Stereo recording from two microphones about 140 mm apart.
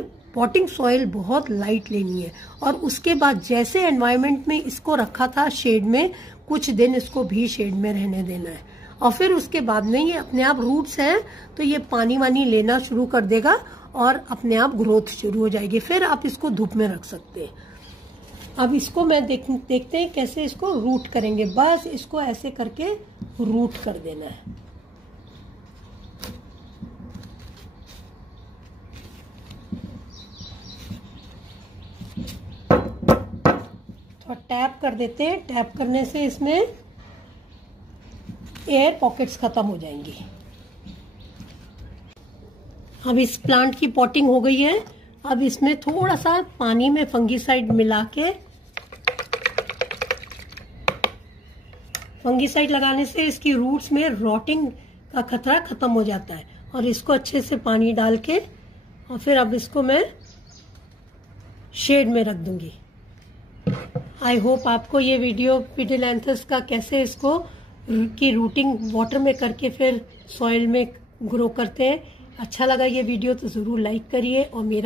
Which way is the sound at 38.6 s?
40° right (ahead or behind).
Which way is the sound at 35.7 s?
40° right (ahead or behind).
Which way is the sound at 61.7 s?
40° left (ahead or behind).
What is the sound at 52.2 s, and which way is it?
Speech, 50° left (ahead or behind).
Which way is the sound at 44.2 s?
35° left (ahead or behind).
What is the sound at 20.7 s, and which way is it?
Speech, 70° right (ahead or behind).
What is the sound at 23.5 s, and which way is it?
Speech, 45° right (ahead or behind).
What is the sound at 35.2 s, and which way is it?
Speech, 30° right (ahead or behind).